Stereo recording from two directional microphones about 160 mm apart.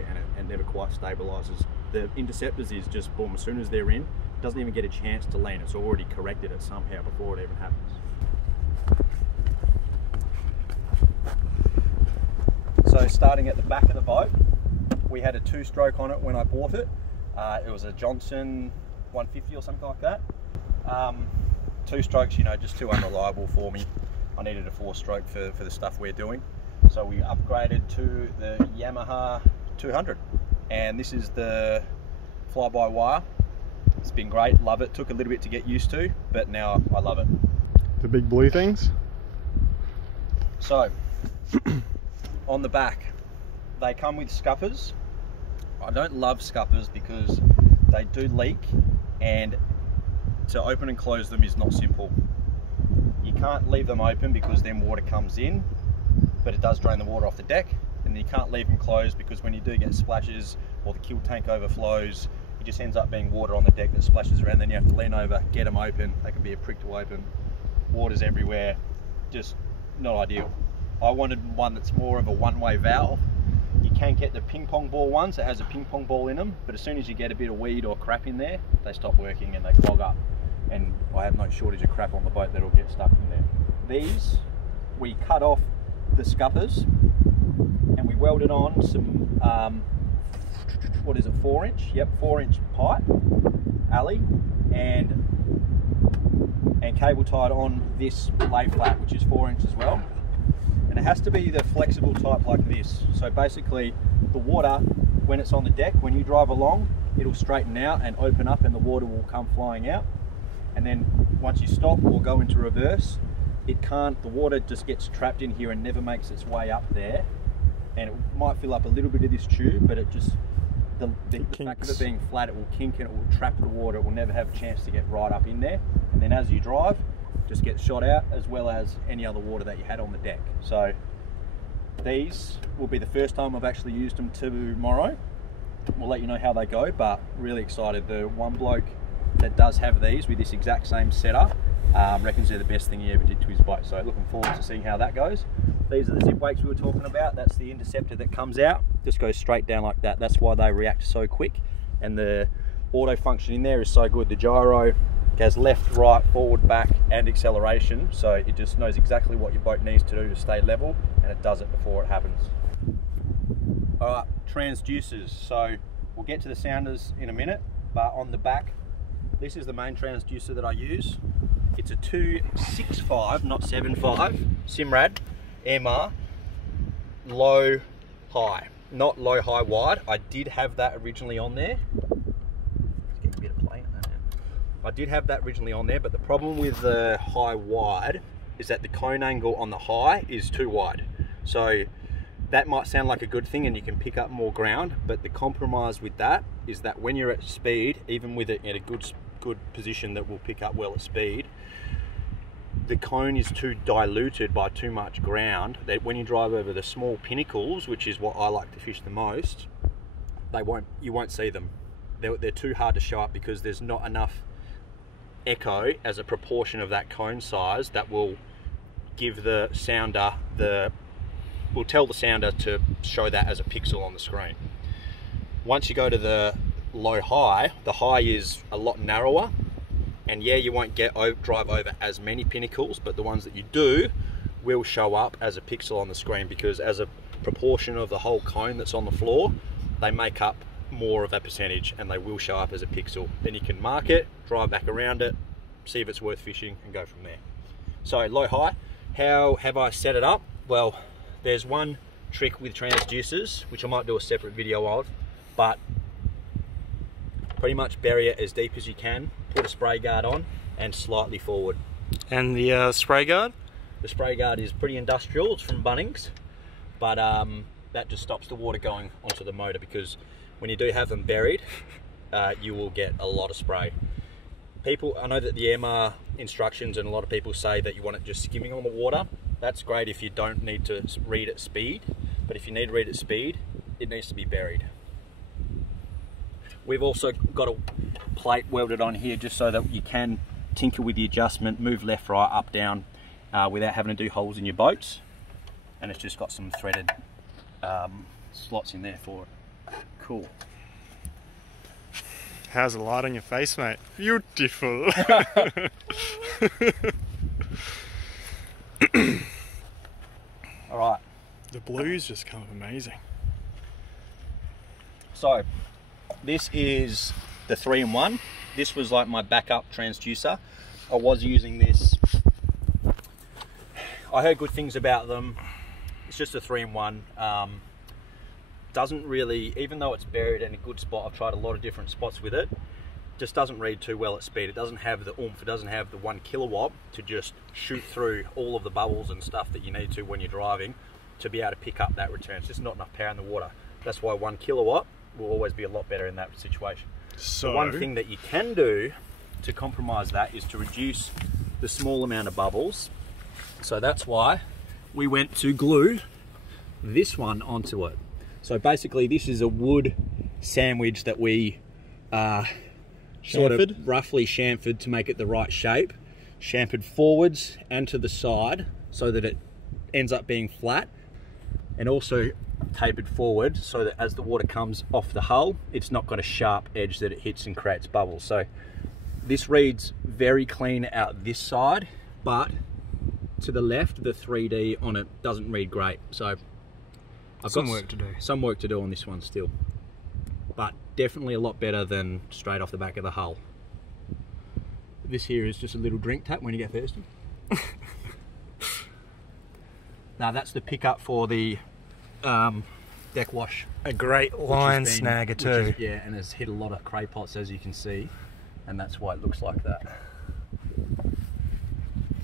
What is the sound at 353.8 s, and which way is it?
Speech, 20° left (ahead or behind).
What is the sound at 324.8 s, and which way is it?
Speech, 5° left (ahead or behind).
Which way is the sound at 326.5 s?
15° right (ahead or behind).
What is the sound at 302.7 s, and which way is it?
Speech, 10° right (ahead or behind).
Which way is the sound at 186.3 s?
30° right (ahead or behind).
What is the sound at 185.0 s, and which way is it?
Speech, 50° right (ahead or behind).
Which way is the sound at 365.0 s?
90° right.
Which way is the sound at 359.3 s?
Centre (ahead or behind).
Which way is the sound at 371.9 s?
5° left (ahead or behind).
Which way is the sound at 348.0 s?
10° right (ahead or behind).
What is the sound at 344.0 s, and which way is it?
Speech, 10° right (ahead or behind).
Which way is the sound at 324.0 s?
Centre (ahead or behind).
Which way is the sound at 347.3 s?
5° left (ahead or behind).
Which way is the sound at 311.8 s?
10° right (ahead or behind).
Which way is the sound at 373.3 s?
10° left (ahead or behind).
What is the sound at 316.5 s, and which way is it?
Speech, centre (ahead or behind).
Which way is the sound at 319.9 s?
20° right (ahead or behind).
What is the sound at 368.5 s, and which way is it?
Speech, 80° right.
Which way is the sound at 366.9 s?
Centre (ahead or behind).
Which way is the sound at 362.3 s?
80° right.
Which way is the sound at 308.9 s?
5° right (ahead or behind).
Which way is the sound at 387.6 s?
10° left (ahead or behind).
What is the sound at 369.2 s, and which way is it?
Speech, 90° right.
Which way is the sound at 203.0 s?
40° right (ahead or behind).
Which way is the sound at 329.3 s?
10° right (ahead or behind).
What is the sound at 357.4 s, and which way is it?
Speech, 15° right (ahead or behind).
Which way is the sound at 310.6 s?
Centre (ahead or behind).